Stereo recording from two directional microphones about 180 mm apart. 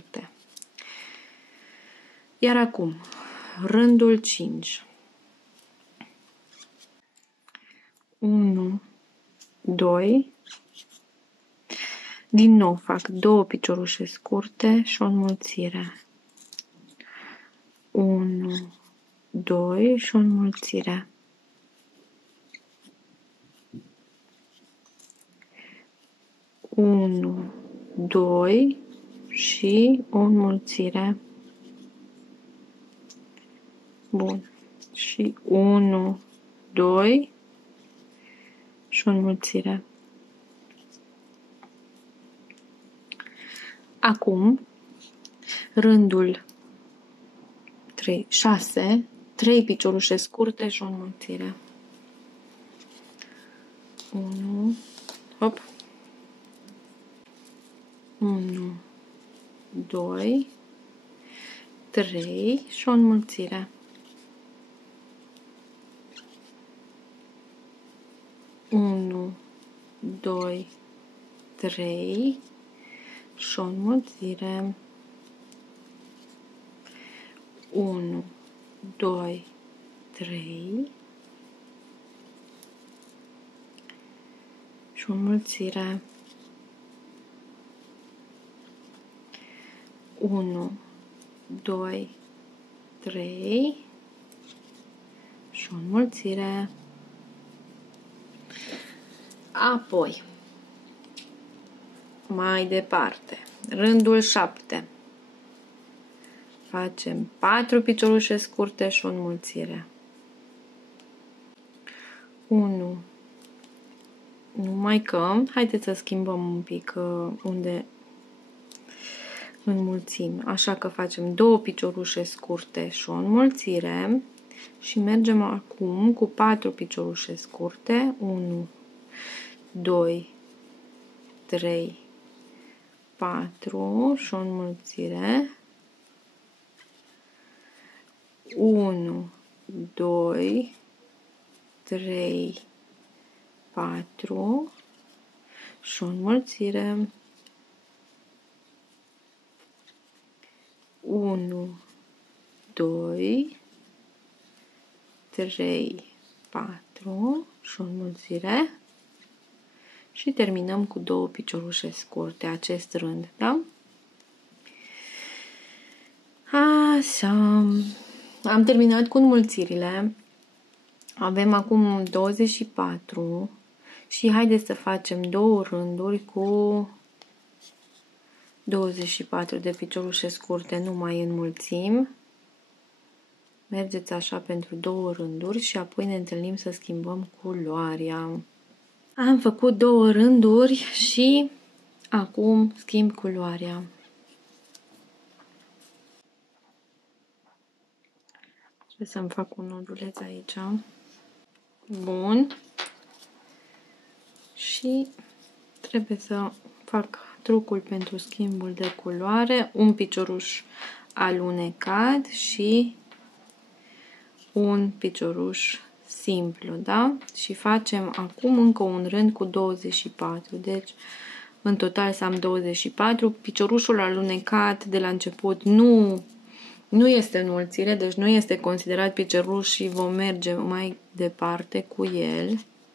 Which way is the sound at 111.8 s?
10° left (ahead or behind).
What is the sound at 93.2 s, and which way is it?
Speech, 10° left (ahead or behind).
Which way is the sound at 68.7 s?
10° left (ahead or behind).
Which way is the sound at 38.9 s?
10° left (ahead or behind).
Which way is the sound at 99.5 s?
20° left (ahead or behind).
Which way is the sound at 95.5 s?
10° left (ahead or behind).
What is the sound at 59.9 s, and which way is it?
Speech, 10° left (ahead or behind).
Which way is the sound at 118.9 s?
10° left (ahead or behind).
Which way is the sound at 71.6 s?
10° left (ahead or behind).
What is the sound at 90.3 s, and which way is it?
Speech, 10° left (ahead or behind).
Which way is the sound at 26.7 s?
10° left (ahead or behind).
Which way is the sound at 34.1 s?
10° left (ahead or behind).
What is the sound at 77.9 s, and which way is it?
Speech, 10° left (ahead or behind).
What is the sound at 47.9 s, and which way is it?
Speech, 10° left (ahead or behind).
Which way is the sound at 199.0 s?
10° left (ahead or behind).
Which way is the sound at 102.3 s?
15° left (ahead or behind).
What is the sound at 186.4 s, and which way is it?
Speech, 10° left (ahead or behind).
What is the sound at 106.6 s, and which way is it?
Speech, 10° left (ahead or behind).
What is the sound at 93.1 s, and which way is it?
Speech, 10° left (ahead or behind).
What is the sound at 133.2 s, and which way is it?
Speech, 10° left (ahead or behind).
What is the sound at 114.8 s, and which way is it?
Speech, 10° left (ahead or behind).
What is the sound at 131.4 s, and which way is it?
Speech, 10° left (ahead or behind).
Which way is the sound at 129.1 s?
10° left (ahead or behind).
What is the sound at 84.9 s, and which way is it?
Speech, 10° left (ahead or behind).